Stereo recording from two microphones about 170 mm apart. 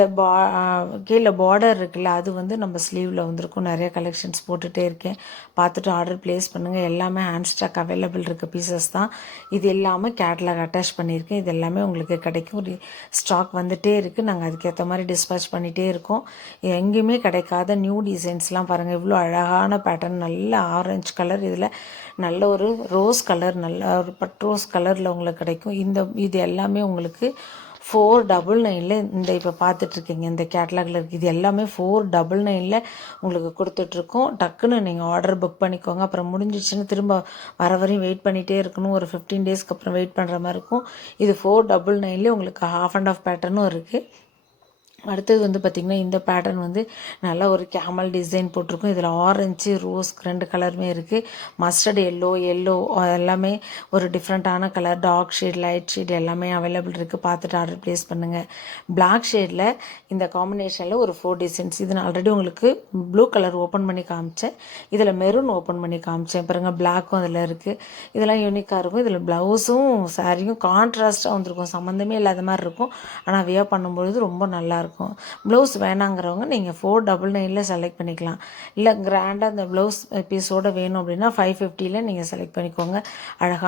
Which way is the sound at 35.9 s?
45° left (ahead or behind).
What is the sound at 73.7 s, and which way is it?
Speech, 60° left (ahead or behind).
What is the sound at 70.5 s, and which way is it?
Speech, 60° left (ahead or behind).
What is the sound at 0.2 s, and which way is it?
Speech, 55° left (ahead or behind).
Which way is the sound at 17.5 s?
55° left (ahead or behind).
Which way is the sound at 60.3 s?
50° left (ahead or behind).